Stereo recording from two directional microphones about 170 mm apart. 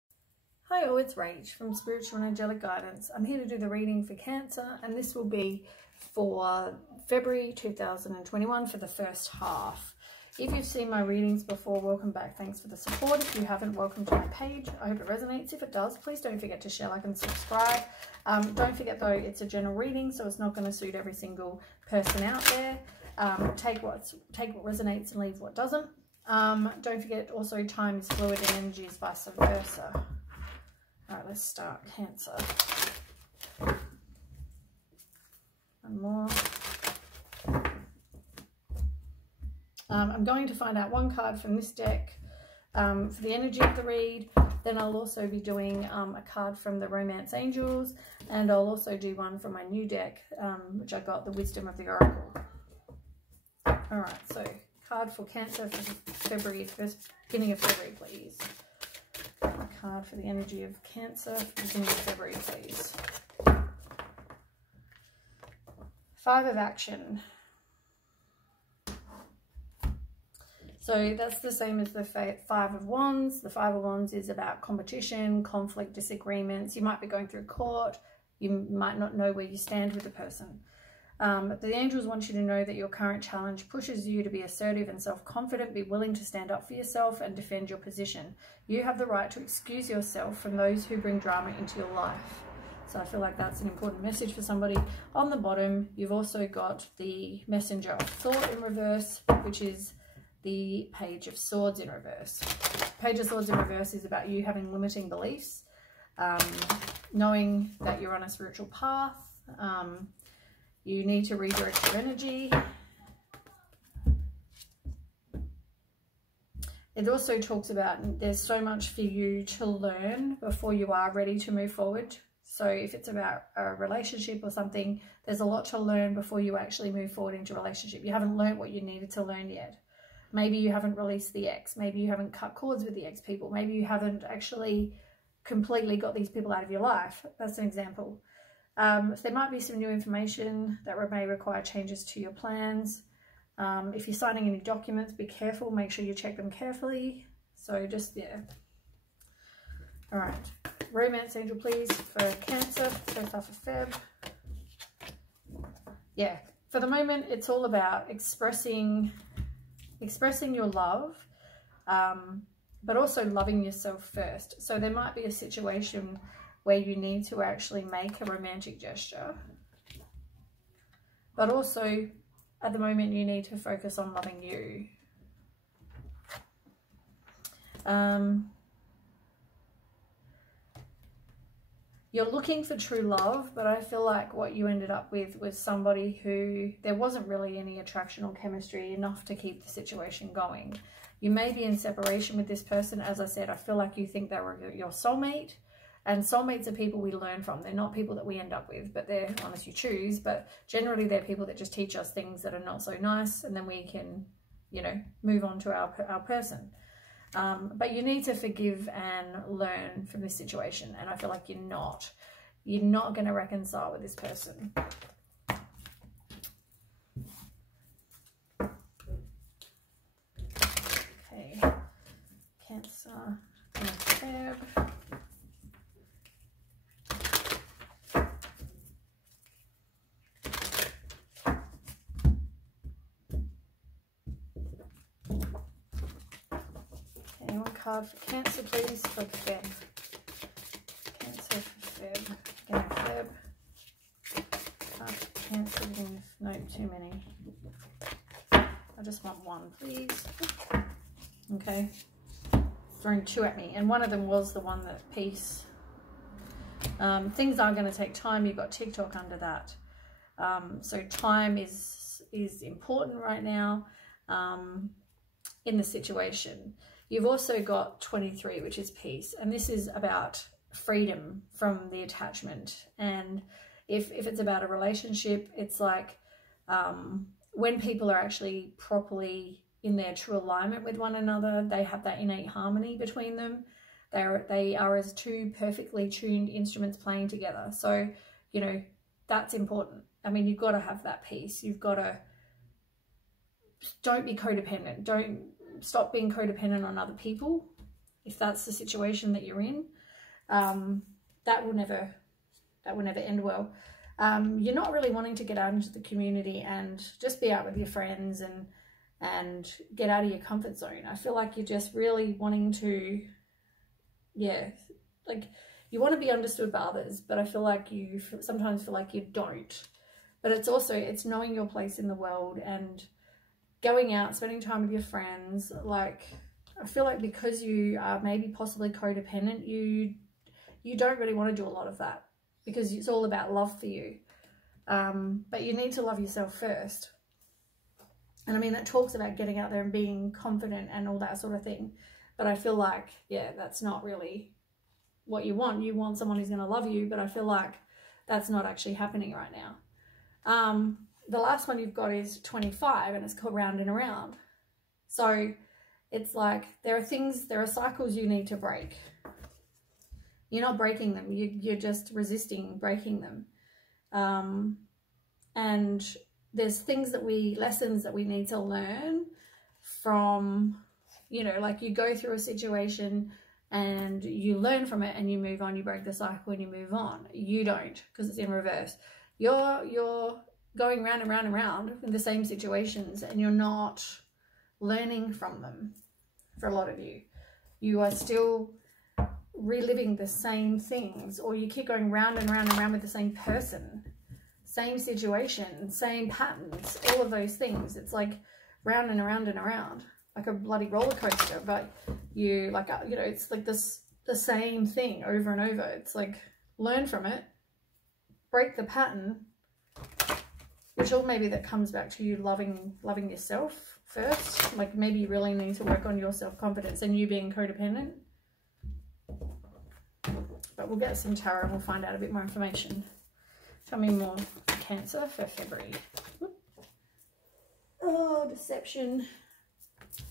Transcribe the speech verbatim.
Hi all, it's Rach from Spiritual and Angelic Guidance. I'm here to do the reading for Cancer, and this will be for February two thousand twenty-one for the first half. If you've seen my readings before, welcome back. Thanks for the support. If you haven't, welcome to my page. I hope it resonates. If it does, please don't forget to share, like, and subscribe. Um, don't forget though, it's a general reading, so it's not going to suit every single person out there. Um, take what's take what resonates and leave what doesn't. Um, don't forget also, time is fluid and energy is vice versa. All right, let's start. Cancer. One more. Um, I'm going to find out one card from this deck um, for the energy of the read. Then I'll also be doing um, a card from the Romance Angels, and I'll also do one from my new deck, um, which I got, the Wisdom of the Oracle. All right, so card for Cancer for February, first beginning of February, please. A card for the energy of Cancer for beginning of February, please. Five of Action. So that's the same as the Five of Wands. The Five of Wands is about competition, conflict, disagreements. You might be going through court. You might not know where you stand with the person. Um, but the angels want you to know that your current challenge pushes you to be assertive and self-confident. Be willing to stand up for yourself and defend your position. You have the right to excuse yourself from those who bring drama into your life. So I feel like that's an important message for somebody. On the bottom, you've also got the Messenger of Thought in reverse, which is the Page of Swords in reverse. Page of Swords in reverse is about you having limiting beliefs, um, knowing that you're on a spiritual path. Um, you need to redirect your energy. It also talks about there's so much for you to learn before you are ready to move forward. So if it's about a relationship or something, there's a lot to learn before you actually move forward into a relationship. You haven't learned what you needed to learn yet. Maybe you haven't released the ex. Maybe you haven't cut cords with the ex people. Maybe you haven't actually completely got these people out of your life. That's an example. Um, so there might be some new information that may require changes to your plans. Um, if you're signing any documents, be careful. Make sure you check them carefully. So just, yeah. All right. Romance Angel, please, for Cancer, first half of Feb. Yeah. For the moment, it's all about expressing... expressing your love, um, but also loving yourself first. So there might be a situation where you need to actually make a romantic gesture, but also at the moment you need to focus on loving you. Um, you're looking for true love, but I feel like what you ended up with was somebody who there wasn't really any attraction or chemistry enough to keep the situation going. You may be in separation with this person. As I said, I feel like you think they were your soulmate, and soulmates are people we learn from. They're not people that we end up with, but they're, unless you choose, but generally they're people that just teach us things that are not so nice, and then we can, you know, move on to our, our person. Um, but you need to forgive and learn from this situation. And I feel like you're not. You're not going to reconcile with this person. Okay. Cancer. Feb. Okay, one card for Cancer, please, for Feb. Cancer for Feb. Again, Feb. Card for Cancer, again, no, too many. I just want one, please. Okay. Throwing two at me, and one of them was the one that peace. Um, things are going to take time. You've got TikTok under that, um, so time is is important right now um, in the situation. You've also got twenty-three, which is peace, and this is about freedom from the attachment. And if if it's about a relationship, it's like um, when people are actually properly in their true alignment with one another, they have that innate harmony between them. They are, they are as two perfectly tuned instruments playing together. So, you know, that's important. I mean, you've got to have that peace. You've got to, don't be codependent. Don't stop being codependent on other people. If that's the situation that you're in, um, that will never, that will never end well. Um, you're not really wanting to get out into the community and just be out with your friends and and get out of your comfort zone. I feel like you're just really wanting to, yeah, like you want to be understood by others, but I feel like you sometimes feel like you don't. But it's also, it's knowing your place in the world and going out, spending time with your friends. Like, I feel like because you are maybe possibly codependent, you, you don't really want to do a lot of that because it's all about love for you. Um, but you need to love yourself first. And I mean, that talks about getting out there and being confident and all that sort of thing. But I feel like, yeah, that's not really what you want. You want someone who's going to love you, but I feel like that's not actually happening right now. Um, the last one you've got is twenty-five, and it's called Round and Around. So it's like there are things, there are cycles you need to break. You're not breaking them. You, you're just resisting breaking them. Um, and there's things that we, lessons that we need to learn from, you know, like you go through a situation and you learn from it and you move on, you break the cycle and you move on. You don't, because it's in reverse. You're, you're going round and round and round in the same situations and you're not learning from them for a lot of you. You are still reliving the same things, or you keep going round and round and round with the same person. Same situation, same patterns, all of those things. It's like round and around and around, like a bloody roller coaster. But you like, you know, it's like this, the same thing over and over. It's like, learn from it, break the pattern, which all maybe that comes back to you loving, loving yourself first. Like maybe you really need to work on your self-confidence and you being codependent. But we'll get some tarot and we'll find out a bit more information. Tell me more Cancer for February. Oh, deception.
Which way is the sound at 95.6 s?
25° left (ahead or behind).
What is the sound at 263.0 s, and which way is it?
Speech, 30° left (ahead or behind).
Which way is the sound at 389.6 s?
20° left (ahead or behind).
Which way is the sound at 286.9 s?
20° left (ahead or behind).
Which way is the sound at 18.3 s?
20° left (ahead or behind).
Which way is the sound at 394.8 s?
20° left (ahead or behind).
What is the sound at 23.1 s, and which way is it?
Speech, 20° left (ahead or behind).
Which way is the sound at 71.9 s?
20° left (ahead or behind).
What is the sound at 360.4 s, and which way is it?
A woman's voice, 20° left (ahead or behind).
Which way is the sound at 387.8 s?
15° left (ahead or behind).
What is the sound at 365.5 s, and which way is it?
A woman's voice, 25° left (ahead or behind).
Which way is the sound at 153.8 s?
Centre (ahead or behind).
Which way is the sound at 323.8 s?
25° left (ahead or behind).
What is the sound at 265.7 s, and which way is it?
Speech, 25° left (ahead or behind).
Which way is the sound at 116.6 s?
25° left (ahead or behind).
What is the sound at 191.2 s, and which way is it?
A woman's voice, 20° left (ahead or behind).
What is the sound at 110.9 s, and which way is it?
Speech, 15° left (ahead or behind).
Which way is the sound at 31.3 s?
20° left (ahead or behind).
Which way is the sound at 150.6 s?
10° left (ahead or behind).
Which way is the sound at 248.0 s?
10° left (ahead or behind).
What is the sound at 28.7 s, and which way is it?
Speech, 20° left (ahead or behind).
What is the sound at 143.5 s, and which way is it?
A woman's voice, 15° left (ahead or behind).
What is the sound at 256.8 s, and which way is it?
Speech, 25° left (ahead or behind).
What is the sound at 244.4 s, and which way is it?
Typewriter, 10° left (ahead or behind).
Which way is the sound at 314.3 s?
25° left (ahead or behind).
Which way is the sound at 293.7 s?
25° left (ahead or behind).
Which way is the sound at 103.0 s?
20° left (ahead or behind).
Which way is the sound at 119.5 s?
25° left (ahead or behind).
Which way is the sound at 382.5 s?
20° left (ahead or behind).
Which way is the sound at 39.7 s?
30° left (ahead or behind).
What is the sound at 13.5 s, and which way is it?
Speech, 20° left (ahead or behind).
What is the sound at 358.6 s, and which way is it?
Speech, 25° left (ahead or behind).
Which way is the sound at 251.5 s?
35° left (ahead or behind).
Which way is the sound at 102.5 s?
5° left (ahead or behind).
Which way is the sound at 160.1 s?
20° left (ahead or behind).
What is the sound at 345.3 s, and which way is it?
A woman's voice, 25° left (ahead or behind).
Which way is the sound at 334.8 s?
20° left (ahead or behind).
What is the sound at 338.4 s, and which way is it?
A woman's voice, 20° left (ahead or behind).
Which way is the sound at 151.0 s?
20° left (ahead or behind).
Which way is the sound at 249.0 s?
20° left (ahead or behind).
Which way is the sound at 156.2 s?
25° left (ahead or behind).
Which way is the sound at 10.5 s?
25° left (ahead or behind).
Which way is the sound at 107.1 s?
20° left (ahead or behind).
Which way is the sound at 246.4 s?
20° left (ahead or behind).